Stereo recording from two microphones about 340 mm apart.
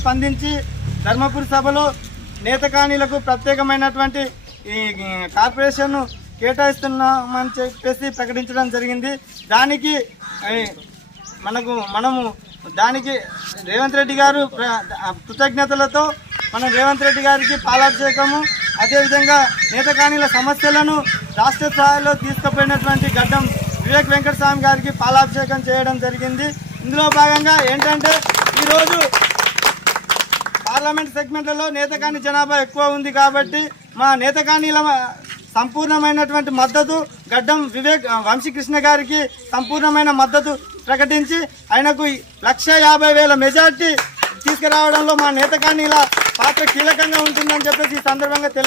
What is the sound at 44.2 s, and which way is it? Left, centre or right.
Clapping, right.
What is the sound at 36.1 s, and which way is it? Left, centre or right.
A man's voice, centre.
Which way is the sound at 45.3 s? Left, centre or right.
Centre.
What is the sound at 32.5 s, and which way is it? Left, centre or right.
A man's voice, centre.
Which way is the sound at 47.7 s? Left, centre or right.
Centre.